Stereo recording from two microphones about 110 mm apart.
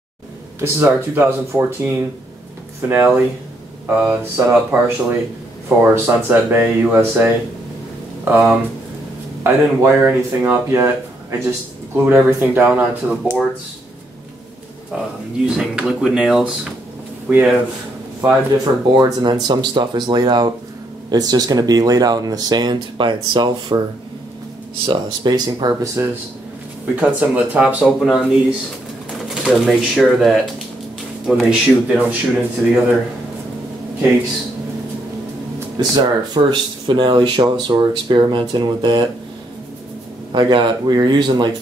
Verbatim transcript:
This is our two thousand fourteen finale, uh, set up partially for Sunset Bay, U S A. Um, I didn't wire anything up yet. I just glued everything down onto the boards um, using liquid nails. We have five different boards, and then some stuff is laid out. It's just going to be laid out in the sand by itself for uh, spacing purposes. We cut some of the tops open on these to make sure that when they shoot, they don't shoot into the other cakes. This is our first finale show, so we're experimenting with that. I got, we were using like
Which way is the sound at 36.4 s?
50° right (ahead or behind).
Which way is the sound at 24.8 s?
45° right (ahead or behind).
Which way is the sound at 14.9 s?
10° right (ahead or behind).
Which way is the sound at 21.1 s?
35° right (ahead or behind).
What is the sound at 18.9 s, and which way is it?
Speech, 40° right (ahead or behind).